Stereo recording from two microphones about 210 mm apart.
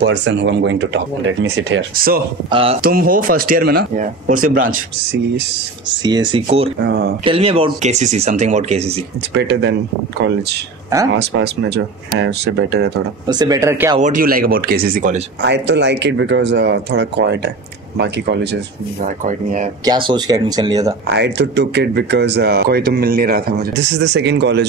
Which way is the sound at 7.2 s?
25° right (ahead or behind).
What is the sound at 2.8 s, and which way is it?
Speech, 45° right (ahead or behind).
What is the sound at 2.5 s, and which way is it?
Speech, 25° right (ahead or behind).